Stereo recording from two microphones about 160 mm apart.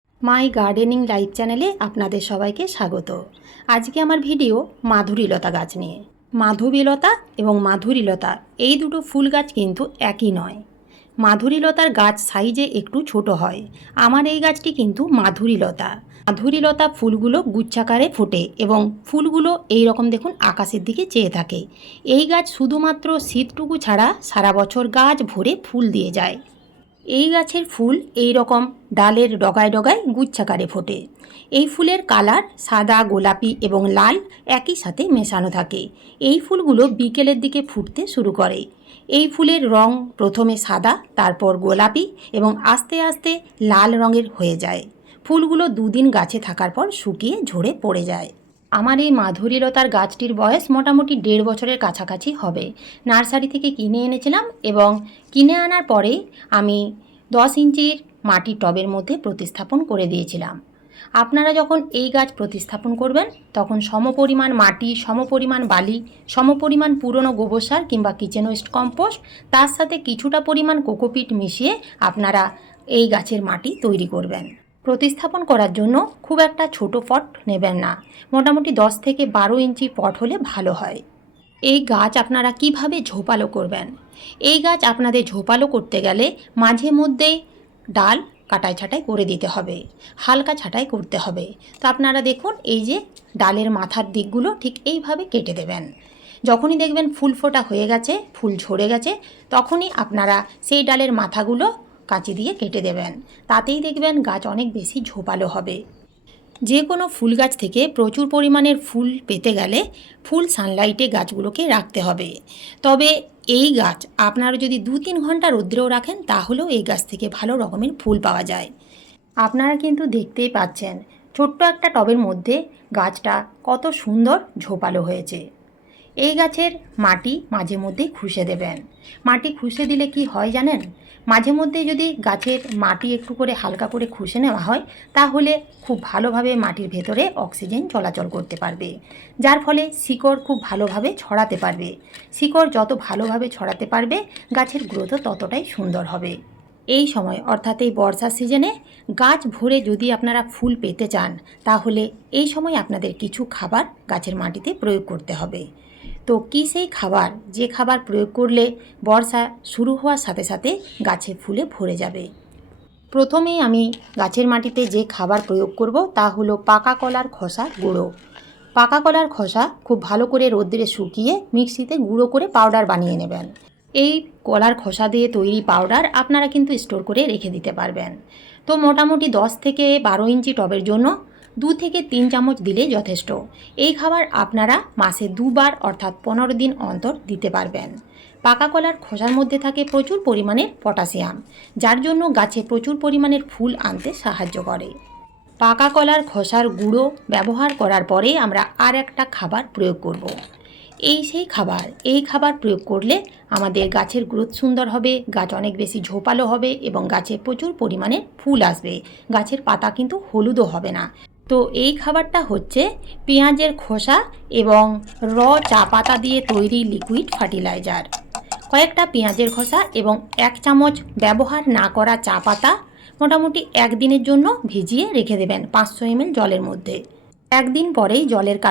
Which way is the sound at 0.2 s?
35° right (ahead or behind).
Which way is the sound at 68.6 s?
30° right (ahead or behind).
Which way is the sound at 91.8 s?
25° right (ahead or behind).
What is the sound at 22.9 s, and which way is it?
A woman's voice, 40° right (ahead or behind).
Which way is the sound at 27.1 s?
30° right (ahead or behind).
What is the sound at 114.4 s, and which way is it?
Speech, 35° right (ahead or behind).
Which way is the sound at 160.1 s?
35° right (ahead or behind).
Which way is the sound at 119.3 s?
25° right (ahead or behind).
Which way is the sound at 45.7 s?
35° right (ahead or behind).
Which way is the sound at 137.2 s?
20° right (ahead or behind).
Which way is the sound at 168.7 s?
20° right (ahead or behind).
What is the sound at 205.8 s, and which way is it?
A woman's voice, 30° right (ahead or behind).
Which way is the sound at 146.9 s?
35° right (ahead or behind).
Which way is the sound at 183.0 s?
30° right (ahead or behind).